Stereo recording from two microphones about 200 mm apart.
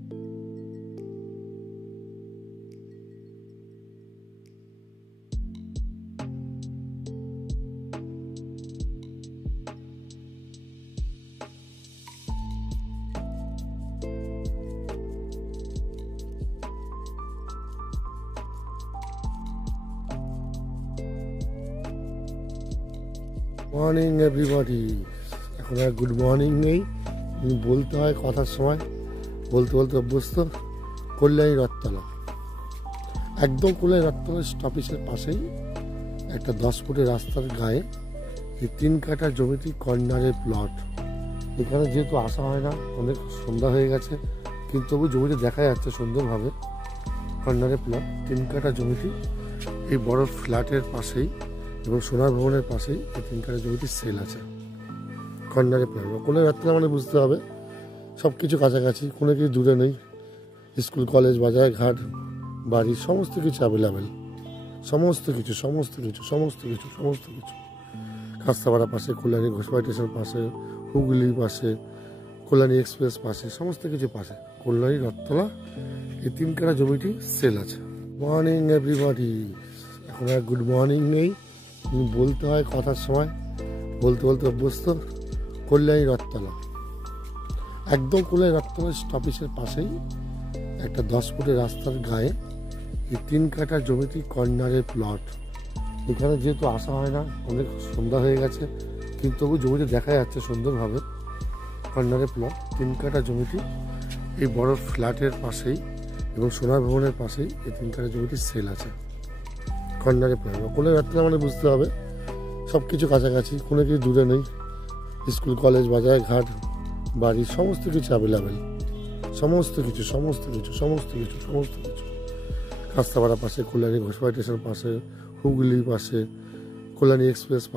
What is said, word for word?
Morning everybody. এখন আর good morning নেই, বলতে হয় কথার সময়, বলতে বলতে অভ্যস্ত। কল্যাণী রথতলা, একদম কল্যাণী রথতলা স্টপেজের পাশেই একটা দশ ফুটের রাস্তার গায়ে এই তিন কাঠা জমিটি কর্নারের প্লট। এখানে যেহেতু আসা হয় না, অনেক সন্ধ্যা হয়ে গেছে, কিন্তু তবু জমিটি দেখা যাচ্ছে সুন্দরভাবে। কর্নারের প্লট, তিন কাঠা জমিটি এই বড় ফ্ল্যাটের পাশেই এবং সোনার ভবনের পাশেই এই তিন কাঠা জমিটি সেল আছে। কর্নারে প্লট, কল্যাণী রথতলা মানে বুঝতে হবে সব কিছু কাছাকাছি, কোনো কিছু দূরে নেই। স্কুল, কলেজ, বাজার ঘাট, বাড়ি, সমস্ত কিছু অ্যাভেলেবেল। সমস্ত কিছু সমস্ত কিছু সমস্ত কিছু সমস্ত কিছু কাস্তাপাড়া পাশে, কল্যাণী ঘোষবাড়ি স্টেশন পাশে, হুগলি পাশে, কল্যাণী এক্সপ্রেস পাশে, সমস্ত কিছু পাশে কল্যাণী রথতলা এই তিন কাঠা জমিটি সেল আছে। Morning everybody. এখন আর গুড মর্নিং নেই, বলতে হয় কথার সময়, বলতে বলতে অভ্যস্ত। কল্যাণী রথতলা, একদম কল্যাণী রথতলা স্টপেজের পাশেই একটা দশ ফুটের রাস্তার গায়ে এই তিন কাঠা জমিটি কর্নারের প্লট। এখানে যেহেতু আসা হয় না, অনেক সন্ধ্যা হয়ে গেছে, কিন্তু তবু জমিটি দেখা যাচ্ছে সুন্দরভাবে। কর্নারের প্লট, তিন কাঠা জমিটি এই বড় ফ্ল্যাটের পাশেই এবং সোনার ভবনের পাশেই এই তিন কাঠা জমিটি সেল আছে। কর্নারে প্লট, কল্যাণী রথতলা মানে বুঝতে হবে সব কিছু কাছাকাছি, কোনো কিছু দূরে নেই। স্কুল, কলেজ, বাজার ঘাট, বাড়ি, সমস্ত কিছু অ্যাভেলেবেল। সমস্ত কিছু সমস্ত কিছু সমস্ত কিছু সমস্ত কিছু কাস্তাপাড়া পাশে, কল্যাণী ঘোষবাড়ি স্টেশন পাশে, হুগলি পাশে, কল্যাণী এক্সপ্রেস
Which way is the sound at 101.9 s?
15° left (ahead or behind).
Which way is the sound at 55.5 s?
15° left (ahead or behind).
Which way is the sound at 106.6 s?
15° left (ahead or behind).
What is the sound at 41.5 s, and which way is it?
Speech, 15° left (ahead or behind).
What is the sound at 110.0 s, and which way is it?
A man's voice, 15° left (ahead or behind).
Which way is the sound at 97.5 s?
Centre (ahead or behind).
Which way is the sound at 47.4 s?
15° left (ahead or behind).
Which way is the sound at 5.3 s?
Centre (ahead or behind).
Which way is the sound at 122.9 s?
15° left (ahead or behind).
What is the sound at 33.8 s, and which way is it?
Speech, 30° left (ahead or behind).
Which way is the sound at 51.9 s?
15° left (ahead or behind).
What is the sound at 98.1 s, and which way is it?
Speech, 15° left (ahead or behind).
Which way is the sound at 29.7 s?
15° left (ahead or behind).